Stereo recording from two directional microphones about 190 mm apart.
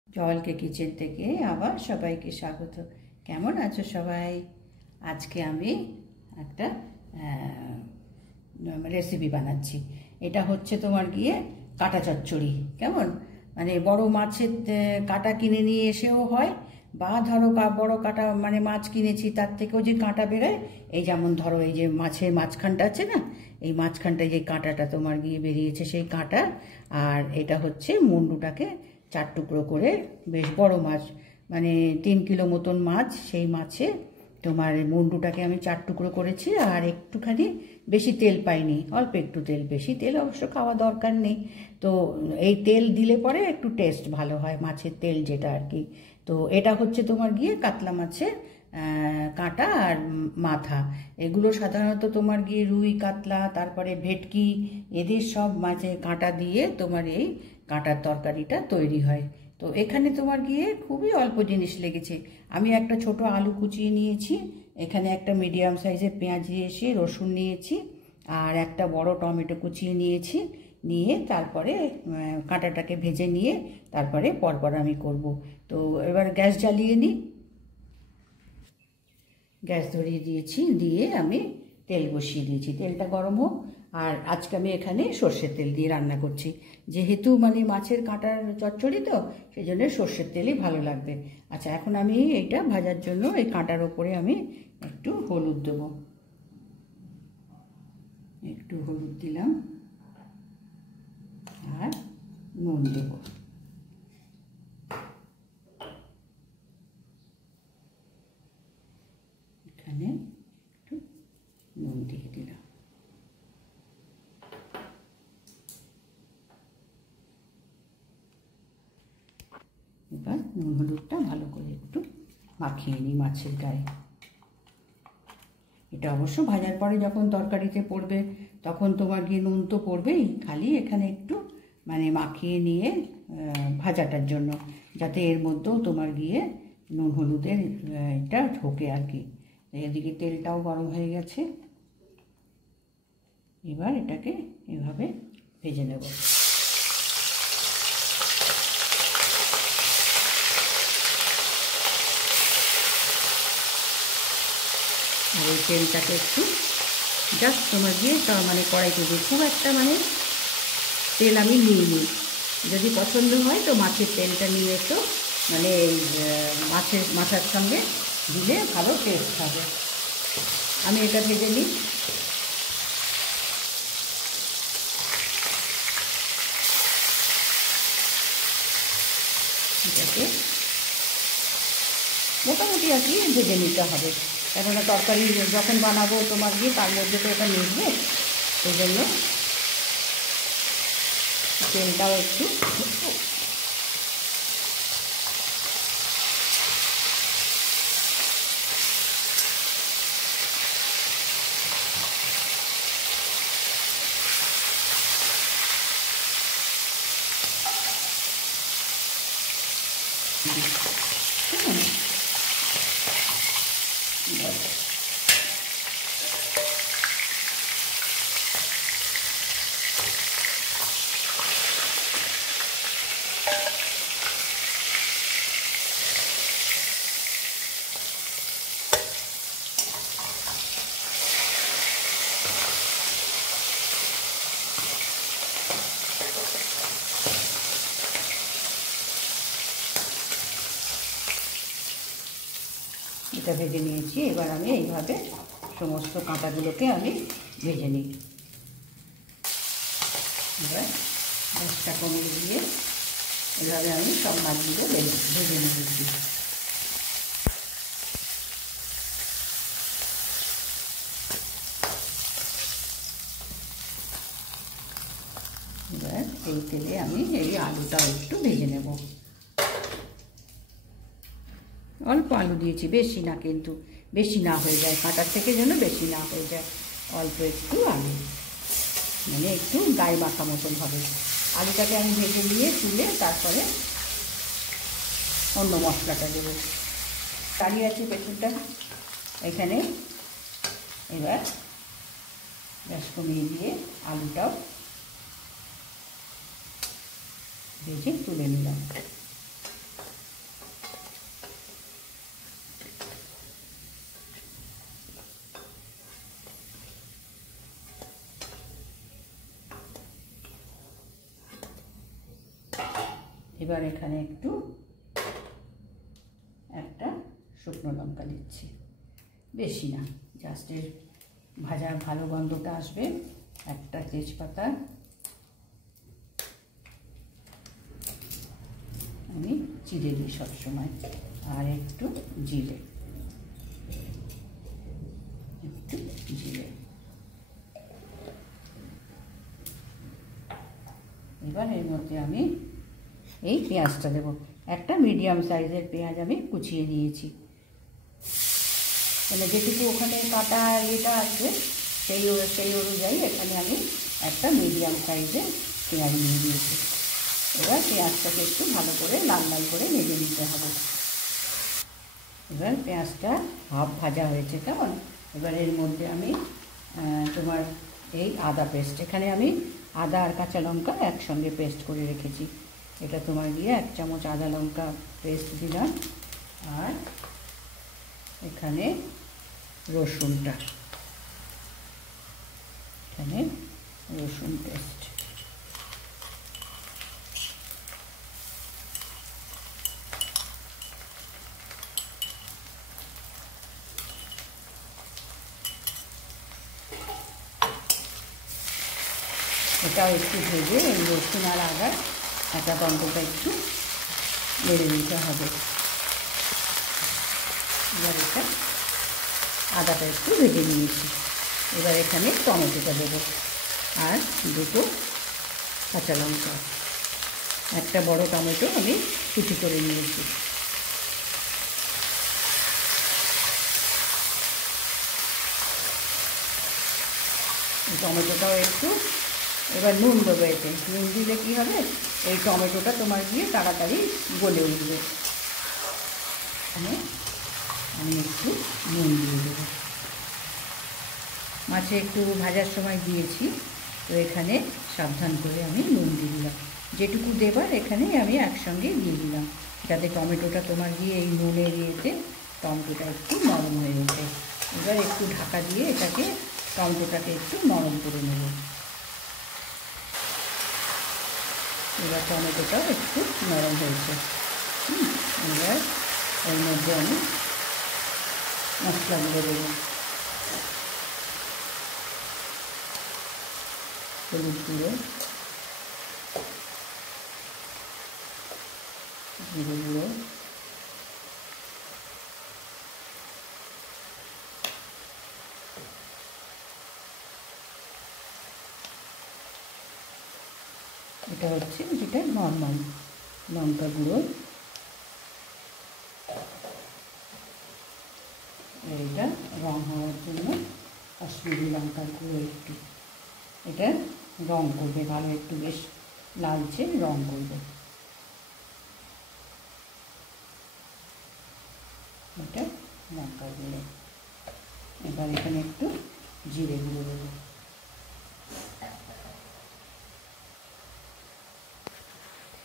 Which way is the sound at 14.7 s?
50° left (ahead or behind).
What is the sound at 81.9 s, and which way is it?
A woman's voice, 30° left (ahead or behind).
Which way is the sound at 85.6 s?
50° left (ahead or behind).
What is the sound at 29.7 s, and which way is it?
A woman's voice, 45° left (ahead or behind).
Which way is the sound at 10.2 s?
45° left (ahead or behind).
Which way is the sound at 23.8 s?
50° left (ahead or behind).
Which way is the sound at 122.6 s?
25° left (ahead or behind).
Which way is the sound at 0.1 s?
50° left (ahead or behind).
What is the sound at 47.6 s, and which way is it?
A woman's voice, 45° left (ahead or behind).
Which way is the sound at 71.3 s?
50° left (ahead or behind).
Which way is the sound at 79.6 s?
50° left (ahead or behind).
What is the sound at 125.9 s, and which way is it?
A woman's voice, 30° left (ahead or behind).